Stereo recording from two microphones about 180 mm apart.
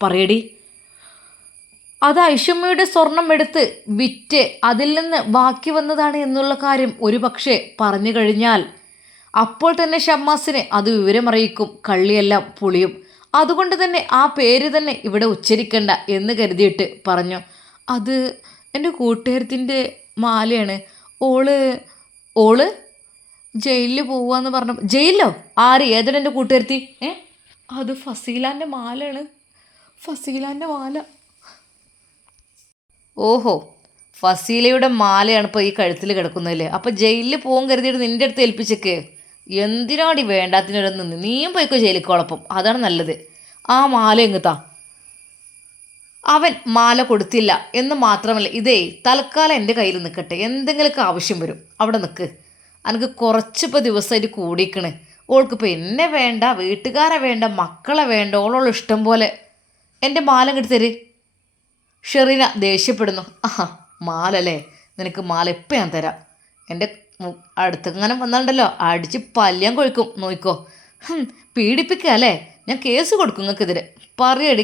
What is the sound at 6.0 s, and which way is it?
A woman's voice, 5° right (ahead or behind).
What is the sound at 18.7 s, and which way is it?
A woman's voice, centre (ahead or behind).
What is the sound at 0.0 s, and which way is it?
A woman's voice, centre (ahead or behind).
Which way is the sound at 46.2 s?
Centre (ahead or behind).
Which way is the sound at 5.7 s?
25° right (ahead or behind).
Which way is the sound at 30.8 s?
5° right (ahead or behind).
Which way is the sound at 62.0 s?
Centre (ahead or behind).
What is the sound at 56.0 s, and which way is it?
Speech, centre (ahead or behind).